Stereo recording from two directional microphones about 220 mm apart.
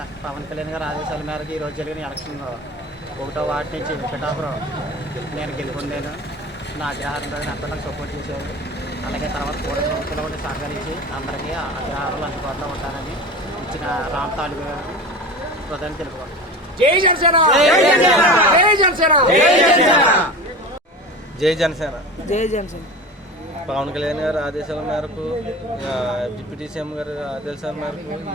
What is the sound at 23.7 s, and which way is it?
Speech, 5° right (ahead or behind).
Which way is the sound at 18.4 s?
20° right (ahead or behind).